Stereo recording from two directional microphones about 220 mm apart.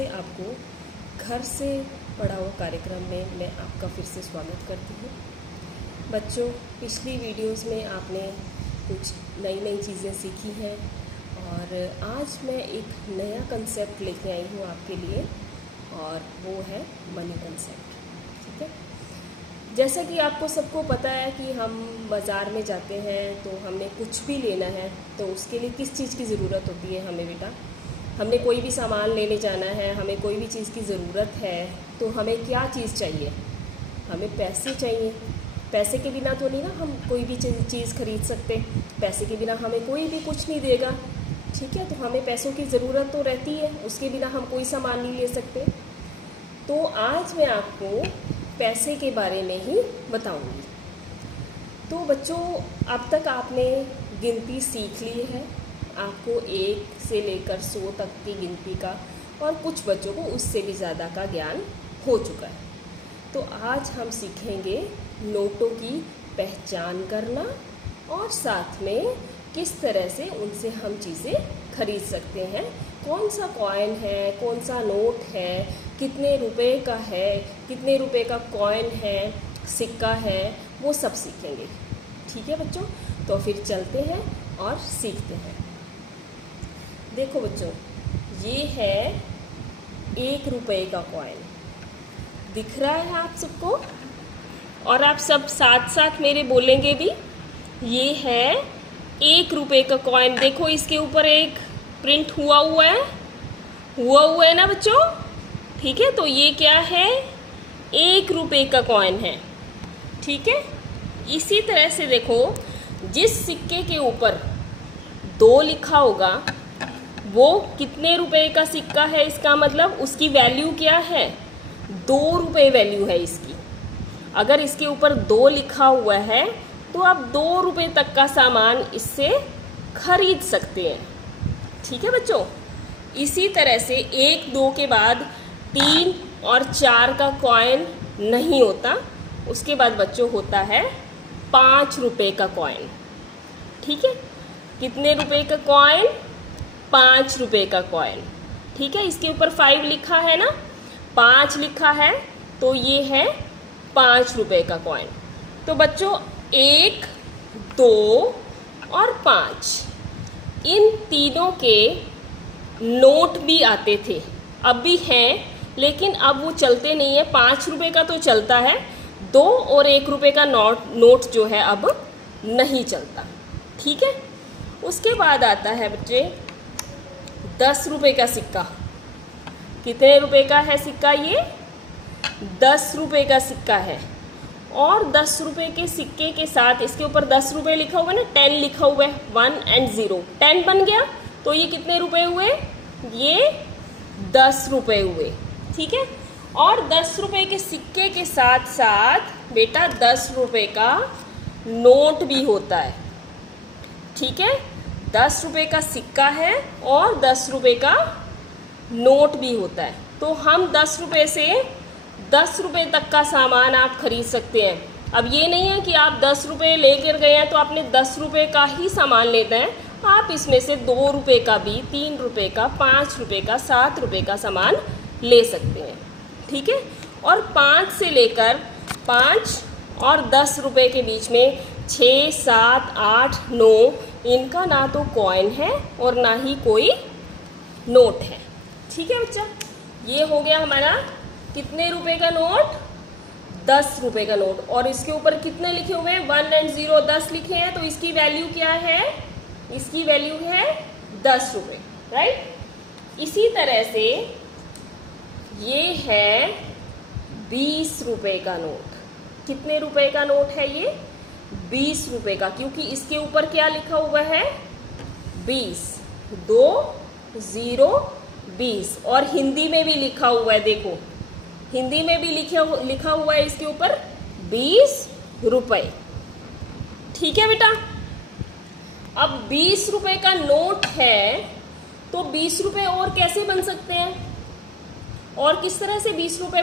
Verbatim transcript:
आपको घर से पढ़ाओ कार्यक्रम में मैं आपका फिर से स्वागत करती हूँ। बच्चों, पिछली वीडियोस में आपने कुछ नई नई चीज़ें सीखी हैं और आज मैं एक नया कंसेप्ट लेके आई हूँ आपके लिए और वो है मनी कंसेप्ट। ठीक है, जैसा कि आपको सबको पता है कि हम बाज़ार में जाते हैं तो हमें कुछ भी लेना है तो उसके लिए किस चीज़ की ज़रूरत होती है हमें बेटा। हमने कोई भी सामान लेने जाना है, हमें कोई भी चीज़ की ज़रूरत है तो हमें क्या चीज़ चाहिए? हमें पैसे चाहिए। पैसे के बिना तो नहीं ना हम कोई भी चीज़ खरीद सकते, पैसे के बिना हमें कोई भी कुछ नहीं देगा। ठीक है, तो हमें पैसों की ज़रूरत तो रहती है, उसके बिना हम कोई सामान नहीं ले सकते। तो आज मैं आपको पैसे के बारे में ही बताऊंगी। तो बच्चों, अब तक आपने गिनती सीख ली है, आपको एक से लेकर सौ तक की गिनती का और कुछ बच्चों को उससे भी ज़्यादा का ज्ञान हो चुका है। तो आज हम सीखेंगे नोटों की पहचान करना और साथ में किस तरह से उनसे हम चीज़ें खरीद सकते हैं। कौन सा कॉइन है, कौन सा नोट है, कितने रुपए का है, कितने रुपए का कॉइन है, सिक्का है, वो सब सीखेंगे। ठीक है बच्चों, तो फिर चलते हैं और सीखते हैं। देखो बच्चों, ये है एक रुपए का कॉइन, दिख रहा है आप सबको? और आप सब साथ साथ मेरे बोलेंगे भी। ये है एक रुपए का कॉइन। देखो इसके ऊपर एक प्रिंट हुआ हुआ है, हुआ हुआ है ना बच्चों? ठीक है, तो ये क्या है? एक रुपए का कॉइन है। ठीक है, इसी तरह से देखो, जिस सिक्के के ऊपर दो लिखा होगा वो कितने रुपए का सिक्का है, इसका मतलब उसकी वैल्यू क्या है? दो रुपये वैल्यू है इसकी। अगर इसके ऊपर दो लिखा हुआ है तो आप दो रुपये तक का सामान इससे खरीद सकते हैं। ठीक है बच्चों, इसी तरह से एक दो के बाद तीन और चार का कॉइन नहीं होता, उसके बाद बच्चों होता है पाँच रुपये का कॉइन। ठीक है, कितने रुपए का कॉइन? पाँच रुपये का कॉइन। ठीक है, इसके ऊपर फाइव लिखा है ना, पाँच लिखा है तो ये है पाँच रुपये का कॉइन। तो बच्चों एक, दो और पाँच, इन तीनों के नोट भी आते थे, अब भी हैं, लेकिन अब वो चलते नहीं है। पाँच रुपये का तो चलता है, दो और एक रुपये का नोट नोट जो है अब नहीं चलता। ठीक है, उसके बाद आता है बच्चे दस रुपये का सिक्का। कितने रुपए का है सिक्का? ये दस रुपये का सिक्का है। और दस रुपये के सिक्के के साथ इसके ऊपर दस रुपये लिखा हुआ है ना, टेन लिखा हुआ है, वन एंड ज़ीरो, टेन बन गया। तो ये कितने रुपए हुए? ये दस रुपये हुए। ठीक है, और दस रुपये के सिक्के के साथ साथ बेटा दस रुपये का नोट भी होता है। ठीक है, दस रुपये का सिक्का है और दस रुपये का नोट भी होता है। तो हम दस रुपये से दस रुपये तक का सामान आप खरीद सकते हैं। अब ये नहीं है कि आप दस रुपये लेकर गए हैं तो आपने दस रुपये का ही सामान लेना है, आप इसमें से दो रुपये का भी, तीन रुपये का, पाँच रुपये का, सात रुपये का सामान ले सकते हैं। ठीक है, और पाँच से लेकर पाँच और दस रुपये के बीच में छः, सात, आठ, नौ, इनका ना तो कॉइन है और ना ही कोई नोट है। ठीक है बच्चा, ये हो गया हमारा कितने रुपए का नोट? दस रुपये का नोट। और इसके ऊपर कितने लिखे हुए हैं? वन एंड ज़ीरो, दस लिखे हैं, तो इसकी वैल्यू क्या है? इसकी वैल्यू है दस रुपये, राइट। इसी तरह से ये है बीस रुपये का नोट। कितने रुपए का नोट है ये? बीस रुपये का, क्योंकि इसके ऊपर क्या लिखा हुआ है? बीस, दो ज़ीरो बीस। और हिंदी में भी लिखा हुआ है, देखो हिंदी में भी लिखा लिखा हुआ है इसके ऊपर बीस रुपये। ठीक है बेटा, अब बीस रुपये का नोट है तो बीस रुपये और कैसे बन सकते हैं? और किस तरह से बीस रुपये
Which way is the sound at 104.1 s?
25° right (ahead or behind).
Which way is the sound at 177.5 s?
20° right (ahead or behind).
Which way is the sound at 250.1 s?
15° left (ahead or behind).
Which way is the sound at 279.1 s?
15° right (ahead or behind).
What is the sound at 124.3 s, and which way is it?
A woman's voice, 20° right (ahead or behind).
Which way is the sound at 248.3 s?
20° left (ahead or behind).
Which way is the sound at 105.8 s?
30° right (ahead or behind).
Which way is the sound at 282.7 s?
15° right (ahead or behind).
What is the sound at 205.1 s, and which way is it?
A woman's voice, 10° right (ahead or behind).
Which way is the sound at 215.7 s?
20° right (ahead or behind).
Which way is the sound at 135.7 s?
Centre (ahead or behind).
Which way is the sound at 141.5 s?
20° right (ahead or behind).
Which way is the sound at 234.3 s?
20° right (ahead or behind).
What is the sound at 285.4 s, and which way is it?
A woman's voice, 15° right (ahead or behind).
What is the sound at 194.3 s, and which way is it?
A woman's voice, 15° right (ahead or behind).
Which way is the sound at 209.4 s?
20° right (ahead or behind).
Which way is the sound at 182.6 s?
20° right (ahead or behind).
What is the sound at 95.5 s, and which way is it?
A woman's voice, 25° right (ahead or behind).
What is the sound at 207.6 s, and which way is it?
A woman's voice, 20° right (ahead or behind).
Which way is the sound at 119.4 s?
25° right (ahead or behind).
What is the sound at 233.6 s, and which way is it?
Speech, 5° left (ahead or behind).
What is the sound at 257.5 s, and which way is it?
A woman's voice, 15° right (ahead or behind).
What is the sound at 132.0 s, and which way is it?
A woman's voice, 15° right (ahead or behind).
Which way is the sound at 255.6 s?
15° left (ahead or behind).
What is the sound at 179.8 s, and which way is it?
A woman's voice, 20° right (ahead or behind).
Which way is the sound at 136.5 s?
20° right (ahead or behind).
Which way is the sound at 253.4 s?
10° left (ahead or behind).